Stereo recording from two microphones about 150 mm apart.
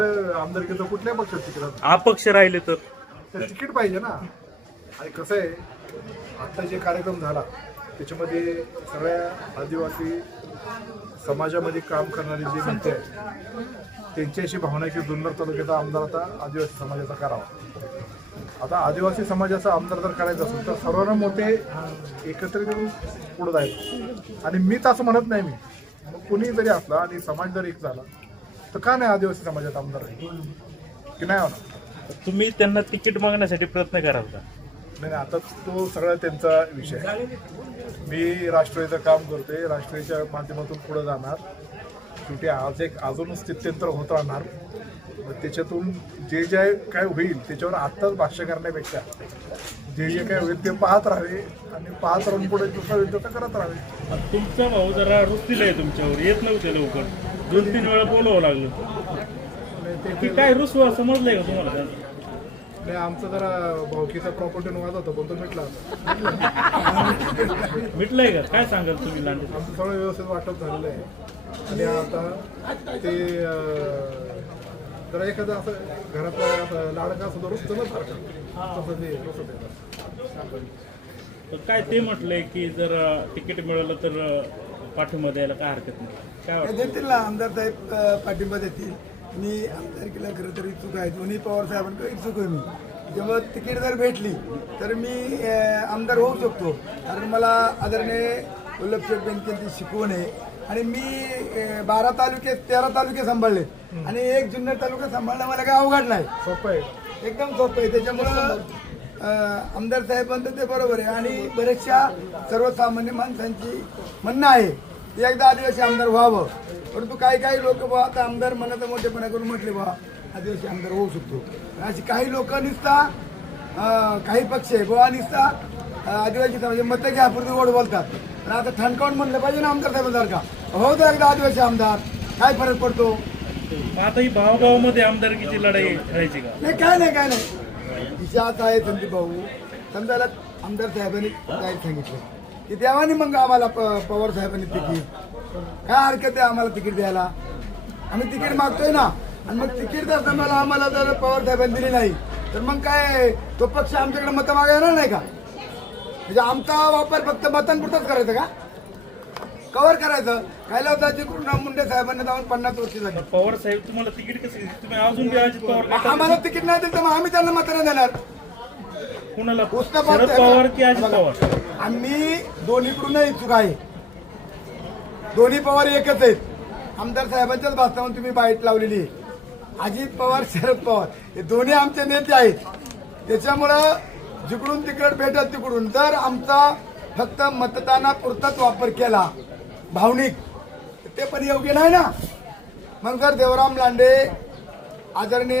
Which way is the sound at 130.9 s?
15° left (ahead or behind).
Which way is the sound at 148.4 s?
15° left (ahead or behind).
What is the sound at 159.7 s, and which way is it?
A man's voice, 15° left (ahead or behind).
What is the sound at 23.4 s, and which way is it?
Speech, 10° right (ahead or behind).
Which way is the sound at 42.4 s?
Centre (ahead or behind).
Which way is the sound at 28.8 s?
5° right (ahead or behind).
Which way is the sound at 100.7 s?
15° left (ahead or behind).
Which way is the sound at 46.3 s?
Centre (ahead or behind).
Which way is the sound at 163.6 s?
90° right.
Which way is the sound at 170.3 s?
90° right.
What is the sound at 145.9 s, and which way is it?
Speech, 15° left (ahead or behind).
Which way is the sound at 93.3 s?
15° left (ahead or behind).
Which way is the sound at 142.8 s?
15° left (ahead or behind).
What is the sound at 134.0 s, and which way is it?
Speech, 90° right.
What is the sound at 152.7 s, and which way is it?
A man's voice, 15° left (ahead or behind).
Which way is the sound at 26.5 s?
5° right (ahead or behind).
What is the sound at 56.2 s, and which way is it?
Speech, 75° right (ahead or behind).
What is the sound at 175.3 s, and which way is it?
Speech, 10° left (ahead or behind).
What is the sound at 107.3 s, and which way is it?
A man's voice, 10° left (ahead or behind).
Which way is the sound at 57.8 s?
80° right.